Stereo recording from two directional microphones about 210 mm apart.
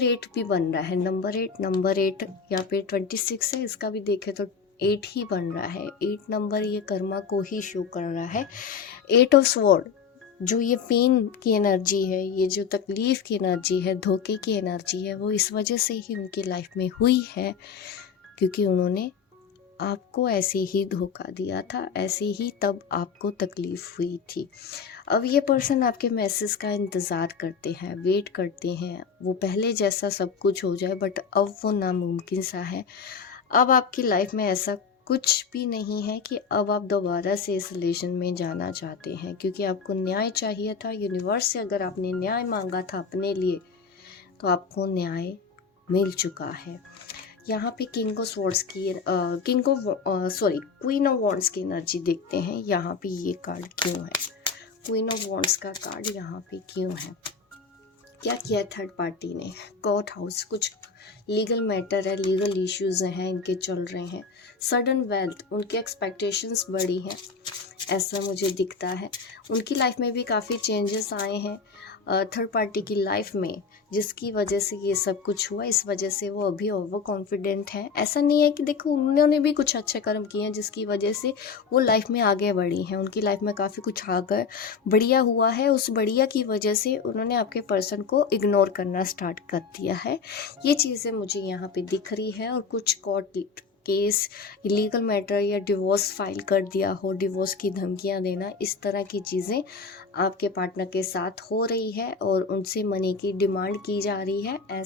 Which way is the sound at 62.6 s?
55° left (ahead or behind).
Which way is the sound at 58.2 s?
50° left (ahead or behind).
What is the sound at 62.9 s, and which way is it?
Speech, 50° left (ahead or behind).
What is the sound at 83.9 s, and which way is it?
Speech, 45° left (ahead or behind).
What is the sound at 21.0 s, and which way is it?
A woman's voice, 50° left (ahead or behind).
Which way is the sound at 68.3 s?
50° left (ahead or behind).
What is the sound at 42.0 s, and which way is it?
Speech, 45° left (ahead or behind).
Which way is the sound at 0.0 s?
55° left (ahead or behind).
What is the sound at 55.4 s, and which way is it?
Speech, 20° left (ahead or behind).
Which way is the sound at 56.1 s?
50° left (ahead or behind).